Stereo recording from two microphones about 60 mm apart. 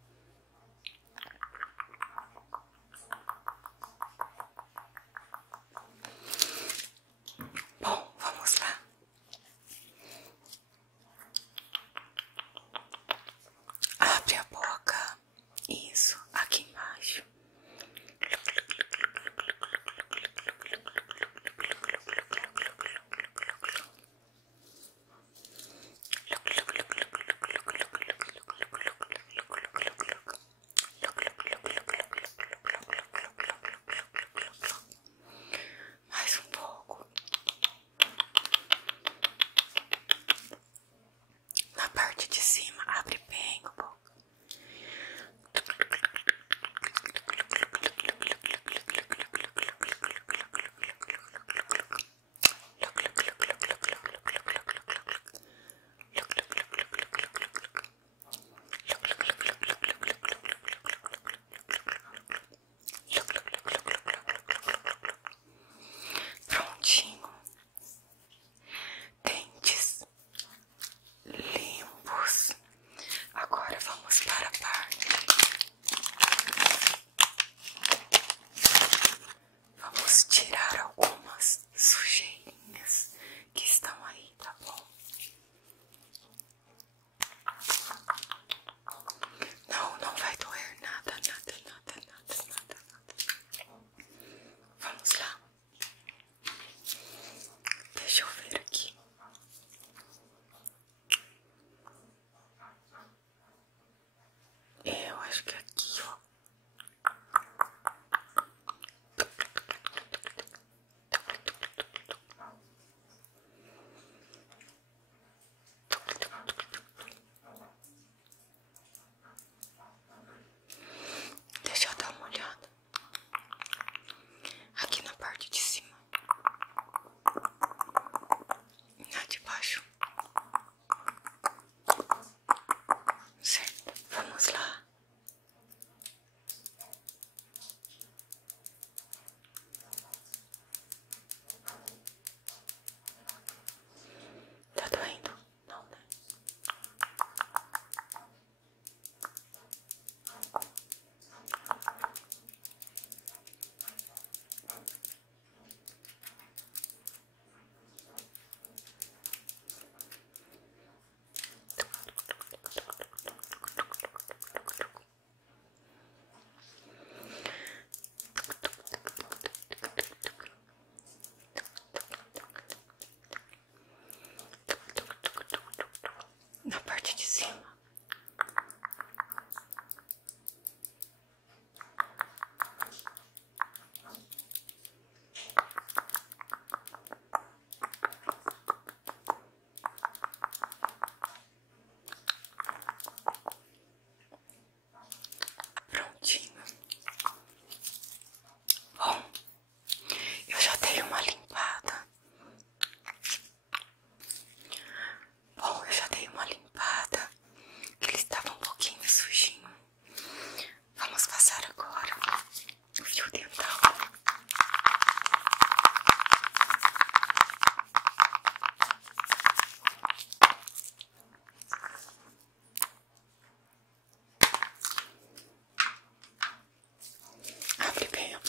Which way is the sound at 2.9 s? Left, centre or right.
Centre.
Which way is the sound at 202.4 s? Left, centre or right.
Centre.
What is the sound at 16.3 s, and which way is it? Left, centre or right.
Whispering, right.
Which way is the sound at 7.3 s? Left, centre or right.
Right.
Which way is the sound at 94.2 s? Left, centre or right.
Right.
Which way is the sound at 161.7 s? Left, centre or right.
Right.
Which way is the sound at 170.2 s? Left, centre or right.
Centre.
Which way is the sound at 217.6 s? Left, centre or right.
Right.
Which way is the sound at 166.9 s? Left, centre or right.
Centre.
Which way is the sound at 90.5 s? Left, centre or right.
Centre.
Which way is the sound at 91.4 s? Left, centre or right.
Centre.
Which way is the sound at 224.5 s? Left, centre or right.
Right.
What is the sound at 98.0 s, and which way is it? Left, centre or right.
Whispering, right.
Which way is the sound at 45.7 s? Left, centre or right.
Right.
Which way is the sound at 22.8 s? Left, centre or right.
Right.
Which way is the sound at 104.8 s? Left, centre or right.
Right.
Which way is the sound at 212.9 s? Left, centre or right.
Right.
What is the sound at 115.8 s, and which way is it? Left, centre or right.
Biting, right.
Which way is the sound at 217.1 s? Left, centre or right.
Centre.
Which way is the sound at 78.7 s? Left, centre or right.
Right.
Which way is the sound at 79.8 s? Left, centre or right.
Right.